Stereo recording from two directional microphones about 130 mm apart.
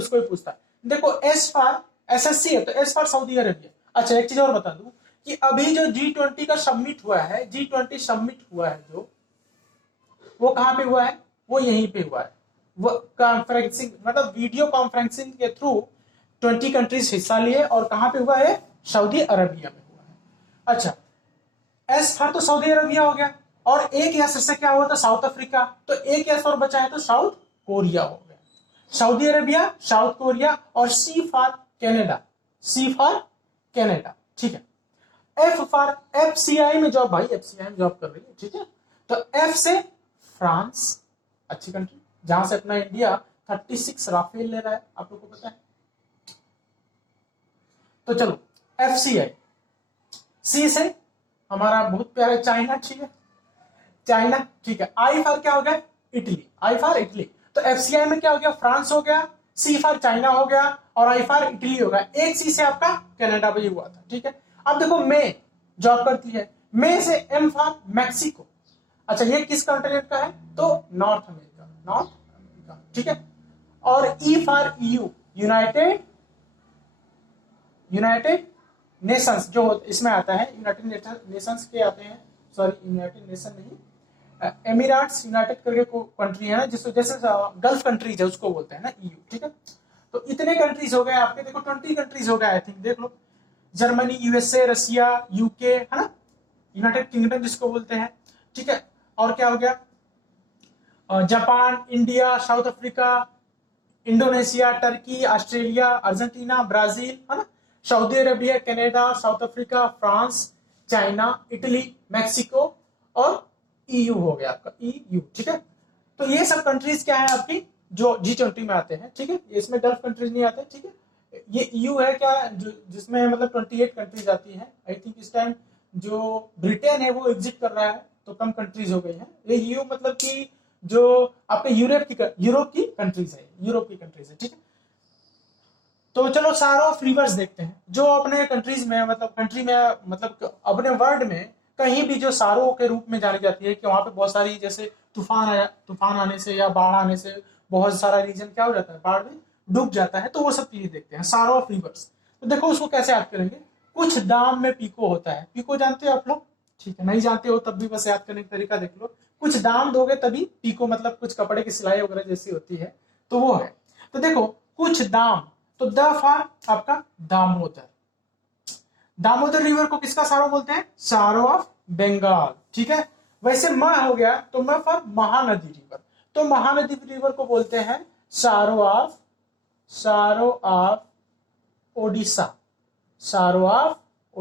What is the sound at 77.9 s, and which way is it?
A woman's voice, 25° left (ahead or behind).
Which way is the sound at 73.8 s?
20° left (ahead or behind).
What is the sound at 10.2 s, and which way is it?
Speech, 30° left (ahead or behind).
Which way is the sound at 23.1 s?
25° left (ahead or behind).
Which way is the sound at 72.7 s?
25° left (ahead or behind).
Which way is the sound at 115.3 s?
25° left (ahead or behind).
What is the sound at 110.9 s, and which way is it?
Speech, 25° left (ahead or behind).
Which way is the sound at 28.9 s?
30° left (ahead or behind).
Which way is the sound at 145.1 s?
25° left (ahead or behind).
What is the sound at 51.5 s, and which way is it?
A woman's voice, 20° left (ahead or behind).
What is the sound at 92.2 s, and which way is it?
Speech, 25° left (ahead or behind).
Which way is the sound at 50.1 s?
20° left (ahead or behind).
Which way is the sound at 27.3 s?
25° left (ahead or behind).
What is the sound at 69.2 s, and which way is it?
A woman's voice, 20° left (ahead or behind).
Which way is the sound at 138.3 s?
30° left (ahead or behind).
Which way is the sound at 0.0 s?
30° left (ahead or behind).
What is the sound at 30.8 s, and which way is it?
A woman's voice, 25° left (ahead or behind).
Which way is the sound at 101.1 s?
25° left (ahead or behind).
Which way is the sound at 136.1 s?
25° left (ahead or behind).